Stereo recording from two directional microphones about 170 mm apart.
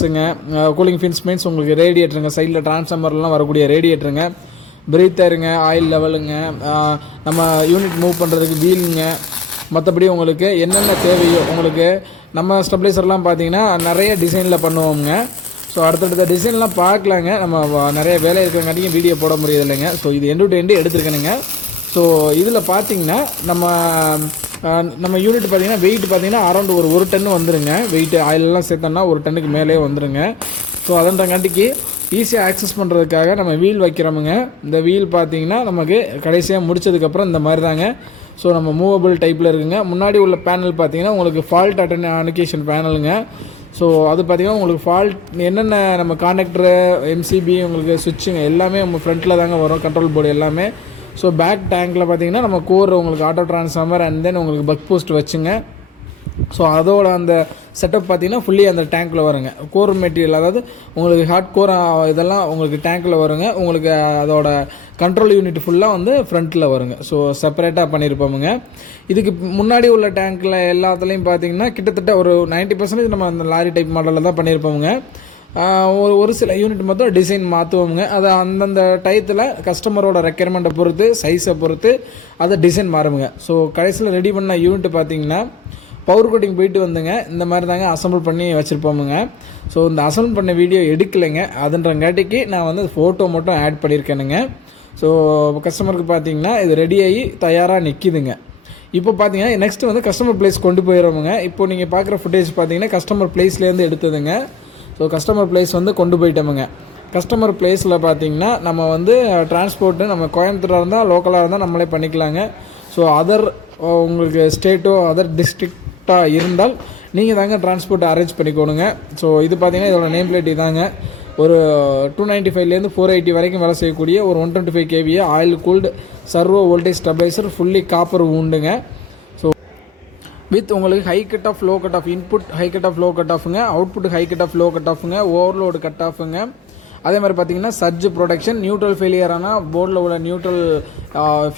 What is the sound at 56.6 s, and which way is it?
Speech, 40° left (ahead or behind).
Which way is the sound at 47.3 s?
40° left (ahead or behind).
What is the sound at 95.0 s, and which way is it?
Speech, 40° left (ahead or behind).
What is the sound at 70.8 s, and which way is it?
Speech, 50° left (ahead or behind).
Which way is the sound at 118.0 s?
45° left (ahead or behind).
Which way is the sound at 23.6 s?
40° left (ahead or behind).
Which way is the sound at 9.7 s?
45° left (ahead or behind).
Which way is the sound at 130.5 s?
55° left (ahead or behind).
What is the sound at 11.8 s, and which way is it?
Speech, 40° left (ahead or behind).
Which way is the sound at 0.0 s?
40° left (ahead or behind).